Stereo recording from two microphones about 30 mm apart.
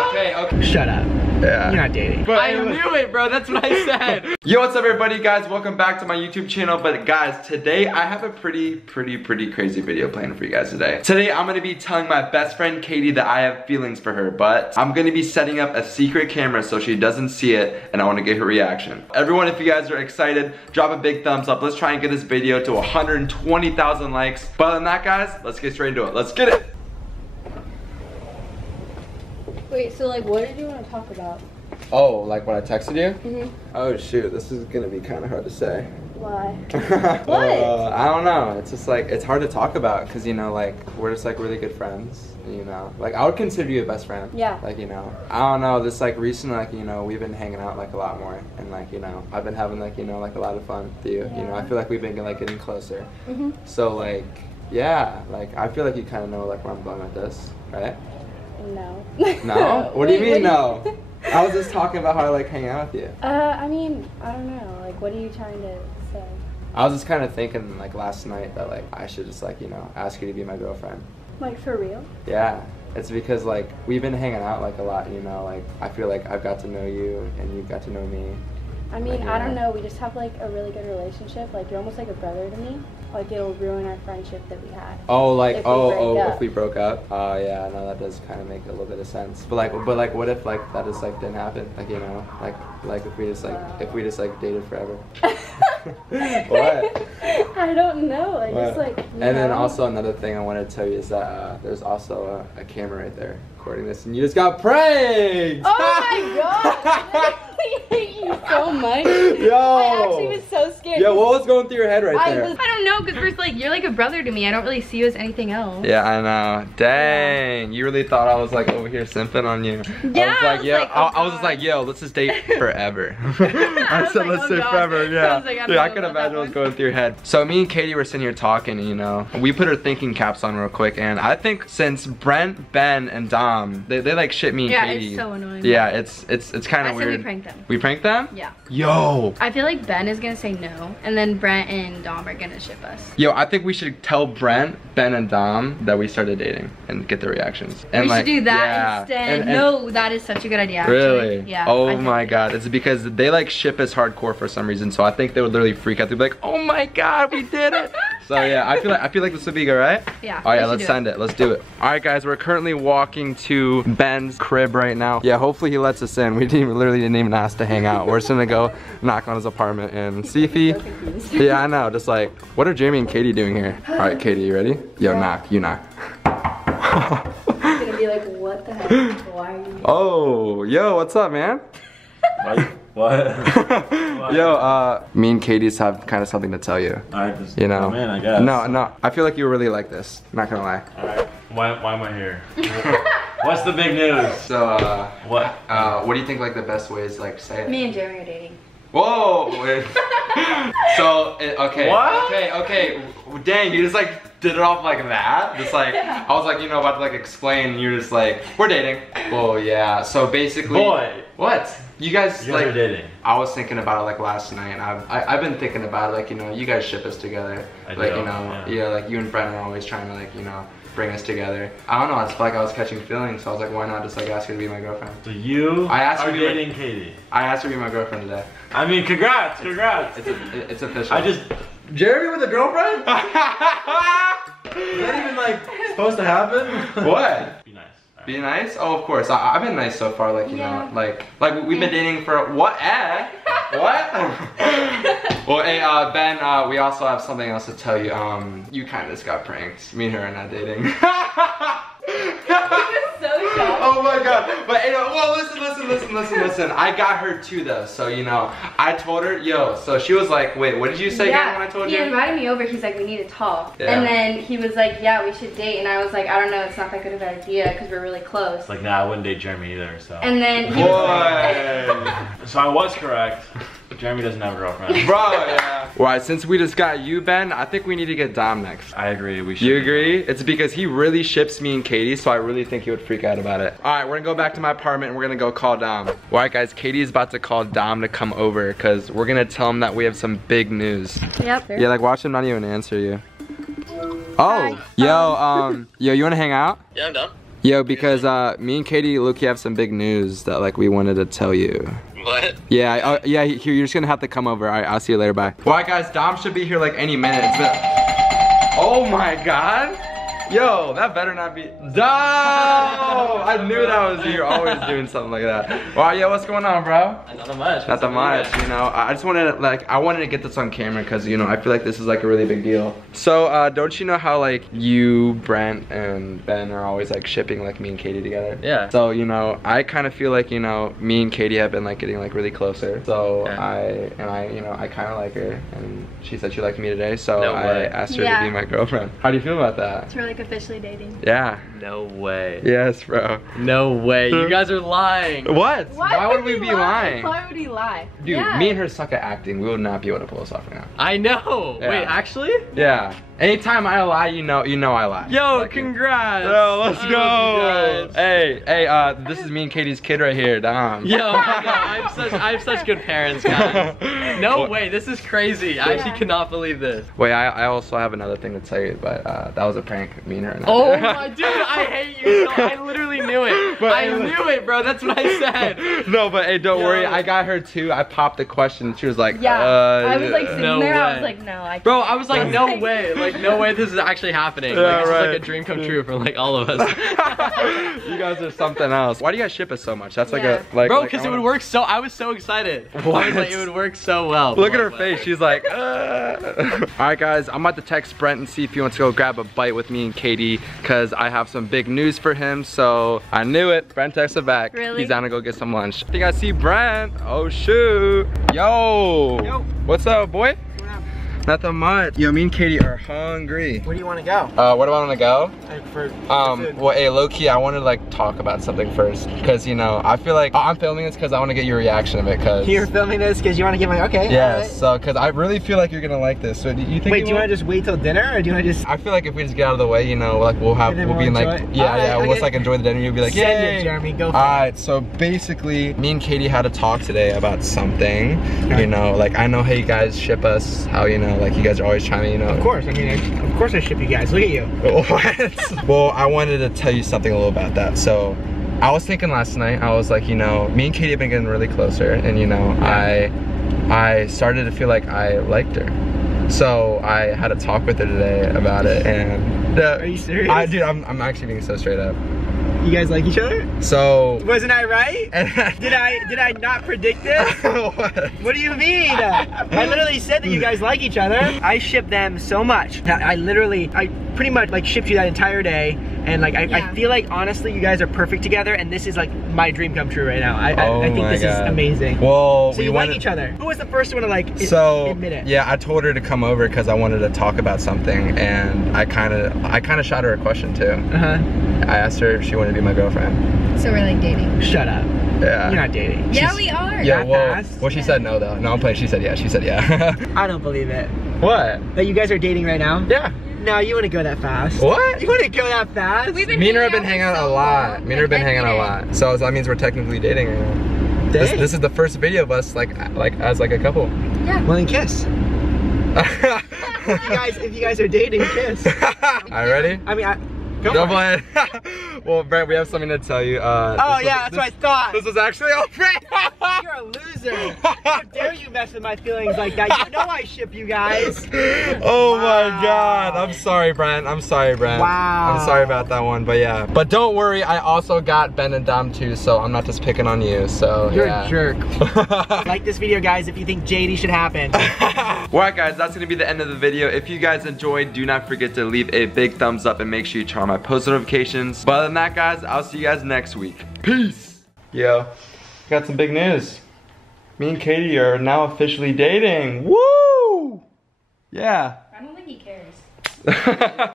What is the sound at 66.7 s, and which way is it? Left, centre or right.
Speech, centre.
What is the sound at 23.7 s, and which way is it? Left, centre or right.
A man's voice, centre.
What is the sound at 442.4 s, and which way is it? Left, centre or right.
Speech, centre.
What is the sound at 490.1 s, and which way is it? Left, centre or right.
Speech, centre.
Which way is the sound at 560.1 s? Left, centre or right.
Left.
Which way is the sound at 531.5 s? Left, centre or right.
Centre.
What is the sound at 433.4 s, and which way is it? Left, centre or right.
Speech, centre.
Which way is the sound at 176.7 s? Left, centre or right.
Centre.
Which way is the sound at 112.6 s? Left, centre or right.
Left.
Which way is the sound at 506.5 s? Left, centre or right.
Centre.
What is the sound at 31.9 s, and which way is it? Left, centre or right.
Speech, centre.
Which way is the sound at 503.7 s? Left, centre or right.
Left.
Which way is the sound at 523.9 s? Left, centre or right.
Left.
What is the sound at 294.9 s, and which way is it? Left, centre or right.
Speech, centre.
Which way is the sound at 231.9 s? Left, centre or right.
Left.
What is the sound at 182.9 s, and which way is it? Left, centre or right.
Speech, centre.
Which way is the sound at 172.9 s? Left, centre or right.
Left.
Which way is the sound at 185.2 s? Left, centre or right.
Centre.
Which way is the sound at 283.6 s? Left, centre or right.
Left.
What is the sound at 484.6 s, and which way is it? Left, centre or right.
Speech, centre.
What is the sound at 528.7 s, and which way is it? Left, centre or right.
Speech, centre.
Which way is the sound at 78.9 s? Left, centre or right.
Centre.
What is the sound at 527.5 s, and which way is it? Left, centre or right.
Speech, centre.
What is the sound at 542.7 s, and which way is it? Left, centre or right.
Speech, left.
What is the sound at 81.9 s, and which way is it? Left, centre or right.
Speech, centre.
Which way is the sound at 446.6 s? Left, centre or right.
Centre.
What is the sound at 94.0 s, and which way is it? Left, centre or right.
Speech, centre.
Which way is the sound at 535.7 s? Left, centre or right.
Centre.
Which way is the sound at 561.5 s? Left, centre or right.
Left.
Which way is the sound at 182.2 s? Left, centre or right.
Left.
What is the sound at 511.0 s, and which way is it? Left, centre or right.
Vehicle, centre.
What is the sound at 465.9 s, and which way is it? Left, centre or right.
Speech, left.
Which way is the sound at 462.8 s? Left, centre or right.
Left.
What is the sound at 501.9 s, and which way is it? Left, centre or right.
Speech, centre.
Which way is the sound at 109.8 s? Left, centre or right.
Left.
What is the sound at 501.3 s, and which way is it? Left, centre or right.
Speech, centre.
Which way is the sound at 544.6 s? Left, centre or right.
Centre.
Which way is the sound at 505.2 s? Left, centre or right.
Left.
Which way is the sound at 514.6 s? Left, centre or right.
Left.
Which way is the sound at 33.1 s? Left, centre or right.
Centre.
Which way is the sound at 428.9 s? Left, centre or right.
Centre.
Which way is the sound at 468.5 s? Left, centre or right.
Left.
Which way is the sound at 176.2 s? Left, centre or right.
Centre.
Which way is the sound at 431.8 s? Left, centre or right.
Centre.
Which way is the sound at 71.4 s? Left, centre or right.
Centre.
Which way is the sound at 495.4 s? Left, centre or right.
Centre.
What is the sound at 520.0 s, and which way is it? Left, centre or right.
Speech, left.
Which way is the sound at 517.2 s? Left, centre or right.
Centre.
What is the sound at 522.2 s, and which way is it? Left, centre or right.
Speech, centre.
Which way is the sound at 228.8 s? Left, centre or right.
Centre.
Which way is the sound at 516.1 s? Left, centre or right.
Centre.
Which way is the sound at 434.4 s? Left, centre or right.
Centre.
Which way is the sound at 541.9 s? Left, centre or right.
Centre.